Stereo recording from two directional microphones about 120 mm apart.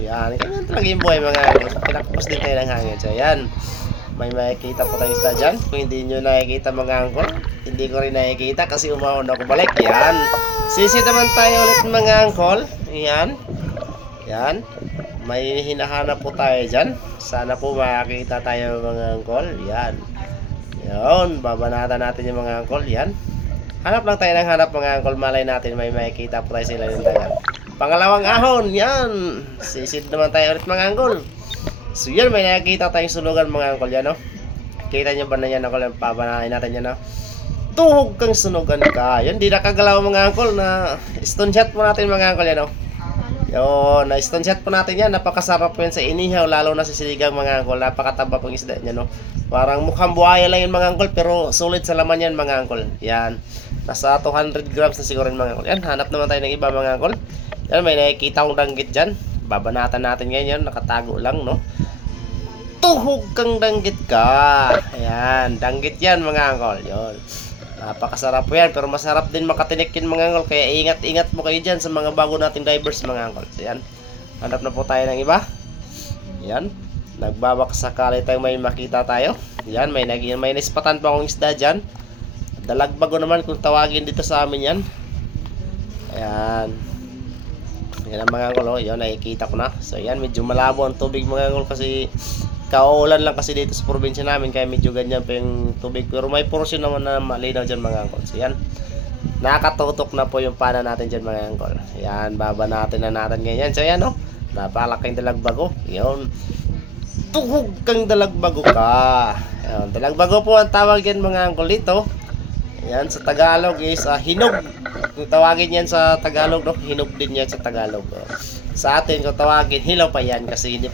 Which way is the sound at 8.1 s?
30° left (ahead or behind).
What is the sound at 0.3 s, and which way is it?
Speech, 10° left (ahead or behind).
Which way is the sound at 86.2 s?
15° left (ahead or behind).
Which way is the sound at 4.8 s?
25° left (ahead or behind).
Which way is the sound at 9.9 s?
25° left (ahead or behind).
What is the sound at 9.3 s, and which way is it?
Speech, centre (ahead or behind).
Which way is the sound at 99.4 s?
10° left (ahead or behind).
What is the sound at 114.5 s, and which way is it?
Speech, centre (ahead or behind).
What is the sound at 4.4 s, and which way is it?
Speech, 15° left (ahead or behind).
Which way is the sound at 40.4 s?
20° left (ahead or behind).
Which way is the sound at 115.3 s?
20° left (ahead or behind).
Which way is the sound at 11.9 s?
10° left (ahead or behind).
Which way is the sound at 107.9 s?
10° left (ahead or behind).